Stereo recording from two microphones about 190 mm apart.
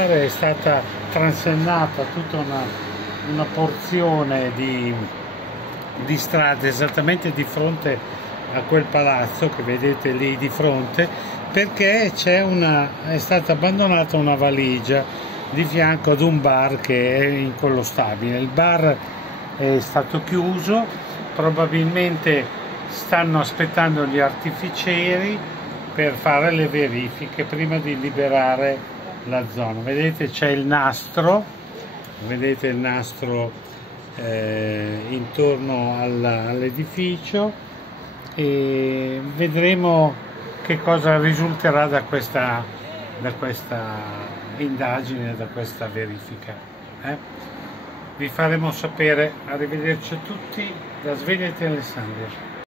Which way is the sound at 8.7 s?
65° left (ahead or behind).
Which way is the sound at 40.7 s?
5° left (ahead or behind).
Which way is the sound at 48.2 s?
Centre (ahead or behind).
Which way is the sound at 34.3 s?
55° left (ahead or behind).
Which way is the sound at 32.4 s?
65° left (ahead or behind).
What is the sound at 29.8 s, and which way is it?
Speech, centre (ahead or behind).